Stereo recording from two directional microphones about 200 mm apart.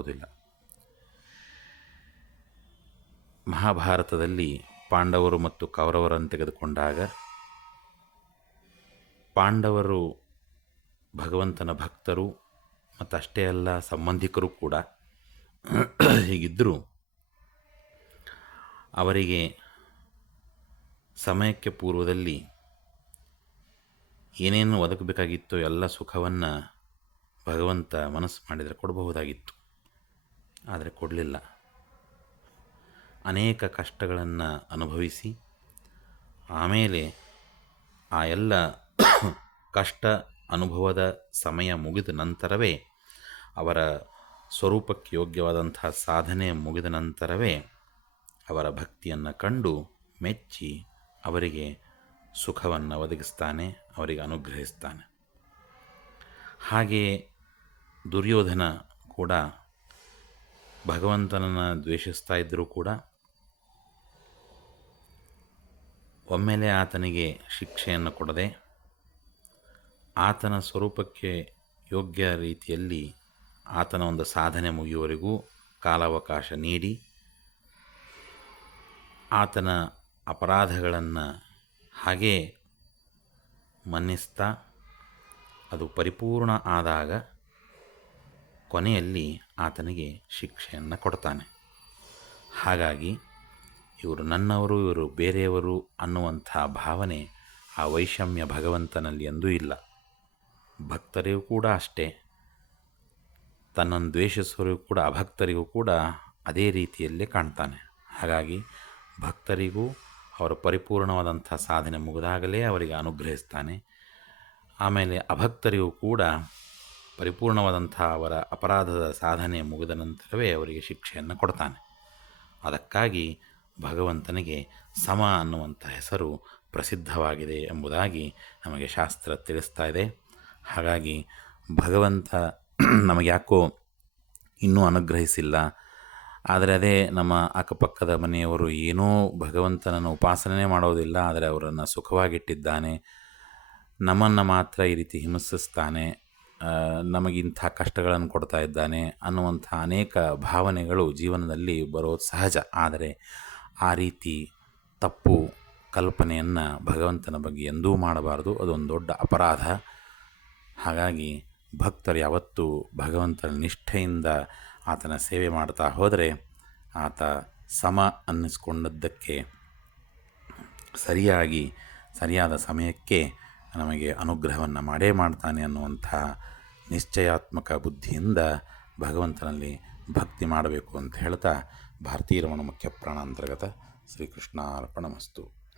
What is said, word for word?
ಮಹಾಭಾರತದಲ್ಲಿ ಪಾಂಡವರು ಮತ್ತು ಕೌರವರನ್ನು ತೆಗೆದುಕೊಂಡಾಗ ಪಾಂಡವರು ಭಗವಂತನ ಭಕ್ತರು ಮತ್ತು ಅಷ್ಟೇ ಅಲ್ಲ ಸಂಬಂಧಿಕರು ಕೂಡ. ಹೀಗಿದ್ದರೂ ಅವರಿಗೆ ಸಮಯಕ್ಕೆ ಪೂರ್ವದಲ್ಲಿ ಏನೇನು ಒದಗಬೇಕಾಗಿತ್ತೋ ಎಲ್ಲ ಸುಖವನ್ನು ಭಗವಂತ ಮನಸ್ಸು ಮಾಡಿದರೆ ಕೊಡಬಹುದಾಗಿತ್ತು, ಆದರೆ ಕೊಡಲಿಲ್ಲ. ಅನೇಕ ಕಷ್ಟಗಳನ್ನು ಅನುಭವಿಸಿ ಆಮೇಲೆ ಆ ಎಲ್ಲ ಕಷ್ಟ ಅನುಭವದ ಸಮಯ ಮುಗಿದ ನಂತರವೇ, ಅವರ ಸ್ವರೂಪಕ್ಕೆ ಯೋಗ್ಯವಾದಂಥ ಸಾಧನೆ ಮುಗಿದ ನಂತರವೇ ಅವರ ಭಕ್ತಿಯನ್ನು ಕಂಡು ಮೆಚ್ಚಿ ಅವರಿಗೆ ಸುಖವನ್ನು ಒದಗಿಸ್ತಾನೆ, ಅವರಿಗೆ ಅನುಗ್ರಹಿಸ್ತಾನೆ. ಹಾಗೆಯೇ ದುರ್ಯೋಧನ ಕೂಡ ಭಗವಂತನನ್ನು ದ್ವೇಷಿಸ್ತಾ ಇದ್ದರೂ ಕೂಡ ಒಮ್ಮೆಲೆ ಆತನಿಗೆ ಶಿಕ್ಷೆಯನ್ನು ಕೊಡದೆ ಆತನ ಸ್ವರೂಪಕ್ಕೆ ಯೋಗ್ಯ ರೀತಿಯಲ್ಲಿ ಆತನ ಒಂದು ಸಾಧನೆ ಮುಗಿಯುವವರೆಗೂ ಕಾಲಾವಕಾಶ ನೀಡಿ ಆತನ ಅಪರಾಧಗಳನ್ನು ಹಾಗೇ ಮನ್ನಿಸ್ತಾ ಅದು ಪರಿಪೂರ್ಣ ಆದಾಗ ಕೊನೆಯಲ್ಲಿ ಆತನಿಗೆ ಶಿಕ್ಷೆಯನ್ನು ಕೊಡ್ತಾನೆ. ಹಾಗಾಗಿ ಇವರು ನನ್ನವರು, ಇವರು ಬೇರೆಯವರು ಅನ್ನುವಂಥ ಭಾವನೆ ಆ ವೈಷಮ್ಯ ಭಗವಂತನಲ್ಲಿ ಎಂದೂ ಇಲ್ಲ. ಭಕ್ತರಿಗೂ ಕೂಡ ಅಷ್ಟೇ, ತನ್ನನ್ನು ದ್ವೇಷಿಸುವವರಿಗೂ ಕೂಡ ಅಭಕ್ತರಿಗೂ ಕೂಡ ಅದೇ ರೀತಿಯಲ್ಲೇ ಕಾಣ್ತಾನೆ. ಹಾಗಾಗಿ ಭಕ್ತರಿಗೂ ಅವರ ಪರಿಪೂರ್ಣವಾದಂಥ ಸಾಧನೆ ಮುಗಿದಾಗಲೇ ಅವರಿಗೆ ಅನುಗ್ರಹಿಸ್ತಾನೆ. ಆಮೇಲೆ ಅಭಕ್ತರಿಗೂ ಕೂಡ ಪರಿಪೂರ್ಣವಾದಂಥ ಅವರ ಅಪರಾಧದ ಸಾಧನೆ ಮುಗಿದ ನಂತರವೇ ಅವರಿಗೆ ಶಿಕ್ಷೆಯನ್ನು ಕೊಡ್ತಾನೆ. ಅದಕ್ಕಾಗಿ ಭಗವಂತನಿಗೆ ಸಮ ಅನ್ನುವಂಥ ಹೆಸರು ಪ್ರಸಿದ್ಧವಾಗಿದೆ ಎಂಬುದಾಗಿ ನಮಗೆ ಶಾಸ್ತ್ರ ತಿಳಿಸ್ತಾ ಇದೆ. ಹಾಗಾಗಿ ಭಗವಂತ ನಮಗೆ ಯಾಕೋ ಇನ್ನೂ ಅನುಗ್ರಹಿಸಿಲ್ಲ, ಆದರೆ ಅದೇ ನಮ್ಮ ಅಕ್ಕಪಕ್ಕದ ಮನೆಯವರು ಏನೋ ಭಗವಂತನನ್ನು ಉಪಾಸನೆ ಮಾಡೋದಿಲ್ಲ, ಆದರೆ ಅವರನ್ನು ಸುಖವಾಗಿಟ್ಟಿದ್ದಾನೆ, ನಮ್ಮನ್ನು ಮಾತ್ರ ಈ ರೀತಿ ಹಿಂಸಿಸ್ತಾನೆ, ನಮಗಿಂಥ ಕಷ್ಟಗಳನ್ನು ಕೊಡ್ತಾ ಇದ್ದಾನೆ ಅನ್ನುವಂಥ ಅನೇಕ ಭಾವನೆಗಳು ಜೀವನದಲ್ಲಿ ಬರೋದು ಸಹಜ. ಆದರೆ ಆ ರೀತಿ ತಪ್ಪು ಕಲ್ಪನೆಯನ್ನು ಭಗವಂತನ ಬಗ್ಗೆ ಎಂದೂ ಮಾಡಬಾರ್ದು, ಅದೊಂದು ದೊಡ್ಡ ಅಪರಾಧ. ಹಾಗಾಗಿ ಭಕ್ತರು ಯಾವತ್ತೂ ಭಗವಂತನ ನಿಷ್ಠೆಯಿಂದ ಆತನ ಸೇವೆ ಮಾಡ್ತಾ ಹೋದರೆ ಆತ ಸಮ ಅನ್ನಿಸ್ಕೊಂಡದ್ದಕ್ಕೆ ಸರಿಯಾಗಿ ಸರಿಯಾದ ಸಮಯಕ್ಕೆ ನಮಗೆ ಅನುಗ್ರಹವನ್ನು ಮಾಡೇ ಮಾಡ್ತಾನೆ ಅನ್ನುವಂಥ ನಿಶ್ಚಯಾತ್ಮಕ ಬುದ್ಧಿಯಿಂದ ಭಗವಂತನಲ್ಲಿ ಭಕ್ತಿ ಮಾಡಬೇಕು ಅಂತ ಹೇಳ್ತಾ ಭಾರತೀಯ ರಮಣ ಮುಖ್ಯ ಪ್ರಾಣಾಂತರ್ಗತ ಶ್ರೀಕೃಷ್ಣಾರ್ಪಣಮಸ್ತು.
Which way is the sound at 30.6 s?
50° right (ahead or behind).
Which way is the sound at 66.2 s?
45° right (ahead or behind).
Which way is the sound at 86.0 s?
50° right (ahead or behind).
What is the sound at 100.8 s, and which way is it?
Speech, 40° right (ahead or behind).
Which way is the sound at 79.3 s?
45° right (ahead or behind).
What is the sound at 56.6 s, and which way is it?
Speech, 45° right (ahead or behind).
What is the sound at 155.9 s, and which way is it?
Speech, 30° right (ahead or behind).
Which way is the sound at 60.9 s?
45° right (ahead or behind).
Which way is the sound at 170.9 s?
45° right (ahead or behind).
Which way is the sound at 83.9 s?
50° right (ahead or behind).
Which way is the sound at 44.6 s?
50° right (ahead or behind).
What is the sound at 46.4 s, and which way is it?
Speech, 50° right (ahead or behind).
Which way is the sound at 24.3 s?
50° right (ahead or behind).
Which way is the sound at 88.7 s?
50° right (ahead or behind).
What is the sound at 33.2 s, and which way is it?
Speech, 45° right (ahead or behind).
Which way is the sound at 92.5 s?
40° right (ahead or behind).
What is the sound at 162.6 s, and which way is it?
Speech, 50° right (ahead or behind).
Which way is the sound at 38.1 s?
50° right (ahead or behind).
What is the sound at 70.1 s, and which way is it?
Speech, 45° right (ahead or behind).